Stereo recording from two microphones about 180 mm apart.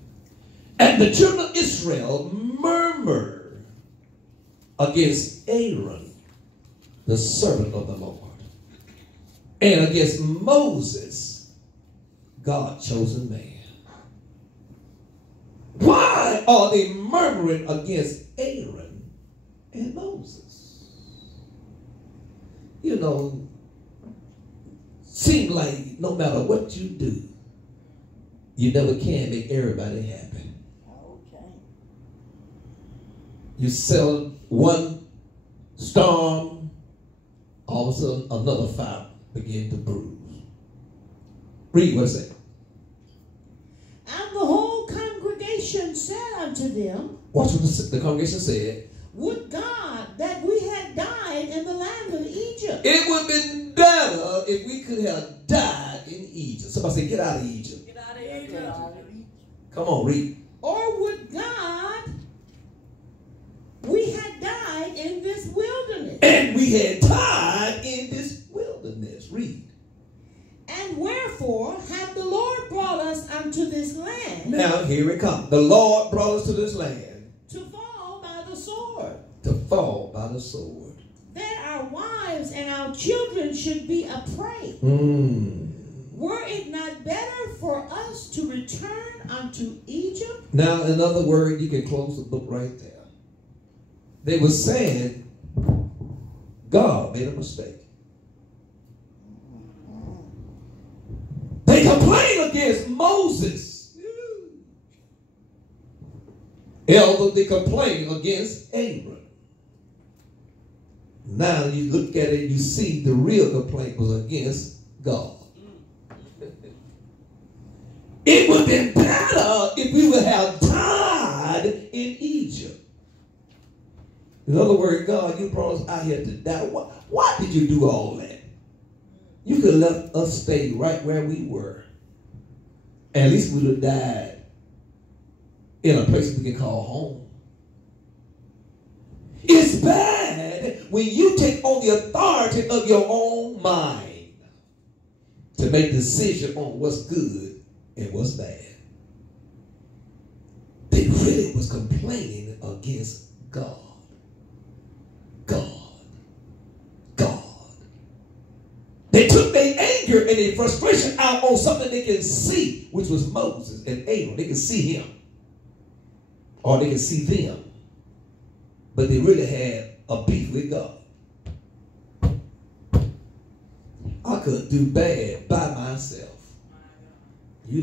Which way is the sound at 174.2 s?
30° right (ahead or behind).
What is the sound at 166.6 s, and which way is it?
A man's voice, 30° right (ahead or behind).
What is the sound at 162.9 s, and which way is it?
A man's voice, 30° right (ahead or behind).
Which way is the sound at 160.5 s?
30° right (ahead or behind).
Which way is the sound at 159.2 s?
30° right (ahead or behind).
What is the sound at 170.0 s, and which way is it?
A man's voice, 30° right (ahead or behind).